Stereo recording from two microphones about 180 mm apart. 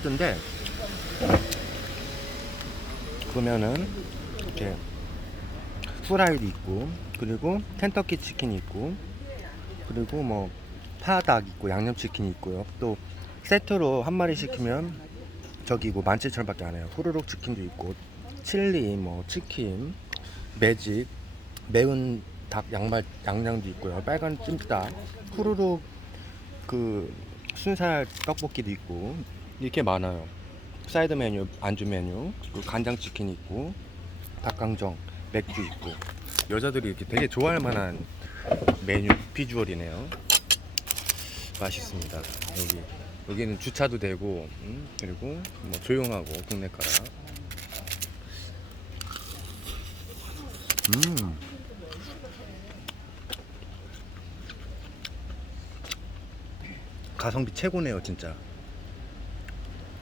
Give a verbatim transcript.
근데 보면은 이렇게 후라이도 있고, 그리고 켄터키 치킨이 있고, 그리고 뭐 파닭 있고, 양념치킨이 있고요. 또 세트로 한 마리 시키면 저기 뭐 만 칠천 원 밖에 안 해요. 후루룩 치킨도 있고, 칠리, 뭐 치킨, 매직, 매운 닭 양말 양념도 있고요. 빨간 찜닭, 후루룩 그 순살 떡볶이도 있고, 이렇게 많아요. 사이드 메뉴, 안주 메뉴, 간장 치킨이 있고, 닭강정, 맥주 있고, 여자들이 이렇게 되게 좋아할 만한 메뉴 비주얼이네요. 맛있습니다. 여기 여기는 주차도 되고, 음, 그리고 뭐 조용하고 동네가라. 음. 가성비 최고네요, 진짜.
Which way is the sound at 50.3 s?
35° right (ahead or behind).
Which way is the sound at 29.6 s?
Centre (ahead or behind).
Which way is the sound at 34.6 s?
15° right (ahead or behind).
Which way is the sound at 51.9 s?
Centre (ahead or behind).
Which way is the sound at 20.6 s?
25° right (ahead or behind).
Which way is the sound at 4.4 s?
Centre (ahead or behind).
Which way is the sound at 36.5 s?
10° left (ahead or behind).